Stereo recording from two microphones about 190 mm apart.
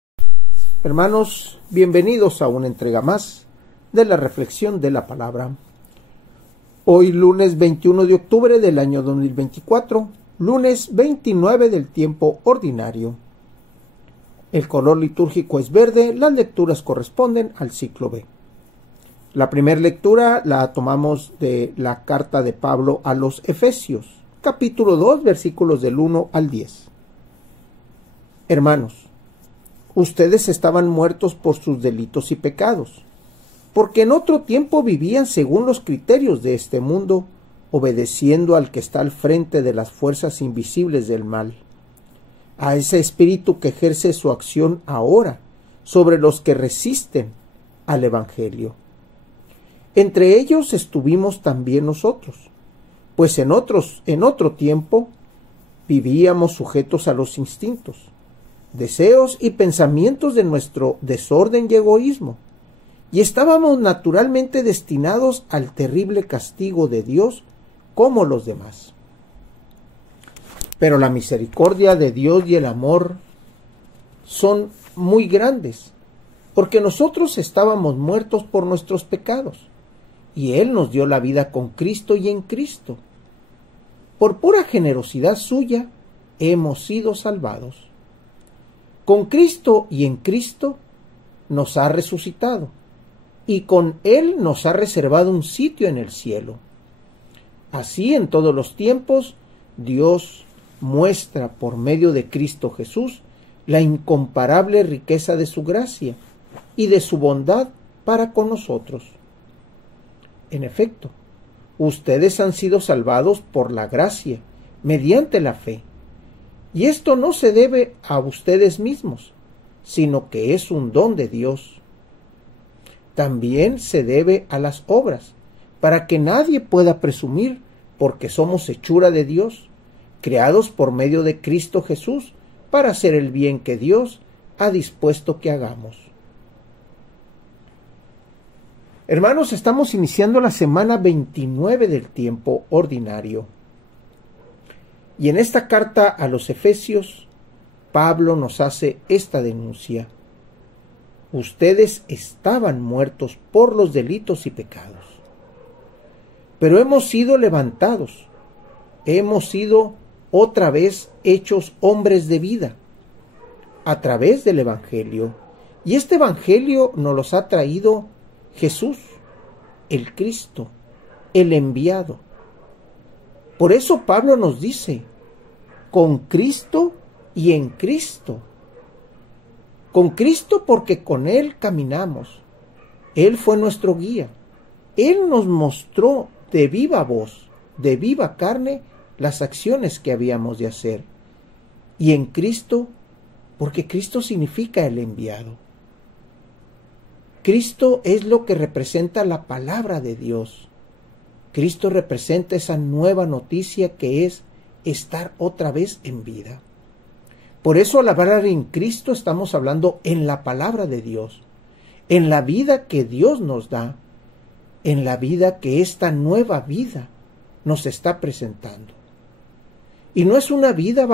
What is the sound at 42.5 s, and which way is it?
Speech, 35° left (ahead or behind).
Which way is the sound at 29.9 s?
30° left (ahead or behind).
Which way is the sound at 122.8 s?
30° left (ahead or behind).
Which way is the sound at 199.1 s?
30° left (ahead or behind).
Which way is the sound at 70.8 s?
25° left (ahead or behind).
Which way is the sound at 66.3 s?
35° left (ahead or behind).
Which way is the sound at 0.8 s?
30° left (ahead or behind).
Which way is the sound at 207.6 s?
30° left (ahead or behind).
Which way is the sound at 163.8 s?
35° left (ahead or behind).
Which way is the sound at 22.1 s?
35° left (ahead or behind).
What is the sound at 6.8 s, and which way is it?
A man's voice, 30° left (ahead or behind).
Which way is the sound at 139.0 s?
40° left (ahead or behind).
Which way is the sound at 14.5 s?
30° left (ahead or behind).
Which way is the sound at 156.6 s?
35° left (ahead or behind).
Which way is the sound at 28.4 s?
35° left (ahead or behind).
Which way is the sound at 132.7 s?
30° left (ahead or behind).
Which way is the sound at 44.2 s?
35° left (ahead or behind).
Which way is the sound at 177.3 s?
35° left (ahead or behind).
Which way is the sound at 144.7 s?
35° left (ahead or behind).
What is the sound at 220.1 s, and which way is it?
Speech, 30° left (ahead or behind).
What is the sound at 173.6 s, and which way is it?
Speech, 30° left (ahead or behind).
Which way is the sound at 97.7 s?
30° left (ahead or behind).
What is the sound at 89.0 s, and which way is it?
Speech, 30° left (ahead or behind).